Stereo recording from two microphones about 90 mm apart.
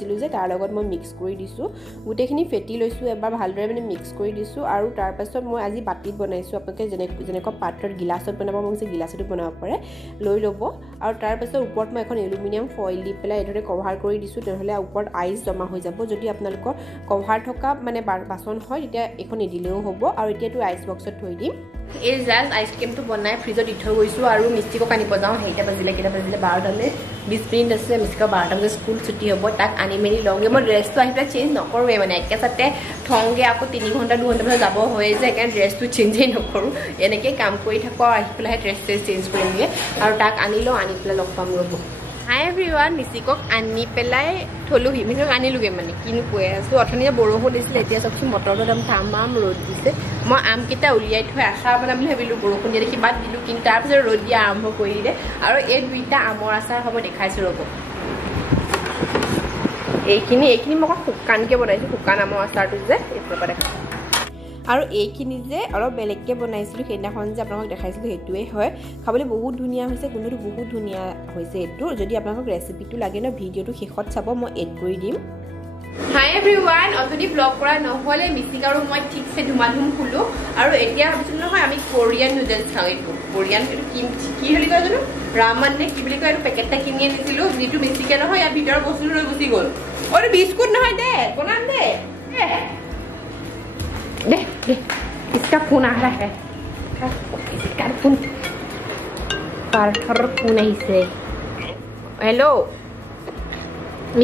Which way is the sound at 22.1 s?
15° right (ahead or behind).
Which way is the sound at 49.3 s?
20° right (ahead or behind).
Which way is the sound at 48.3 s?
60° right (ahead or behind).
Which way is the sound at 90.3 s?
10° right (ahead or behind).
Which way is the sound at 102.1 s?
15° right (ahead or behind).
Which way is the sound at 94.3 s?
20° left (ahead or behind).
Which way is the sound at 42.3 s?
15° right (ahead or behind).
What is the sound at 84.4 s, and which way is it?
A woman's voice, 20° right (ahead or behind).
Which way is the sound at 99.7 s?
10° right (ahead or behind).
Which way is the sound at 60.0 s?
20° left (ahead or behind).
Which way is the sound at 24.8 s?
15° right (ahead or behind).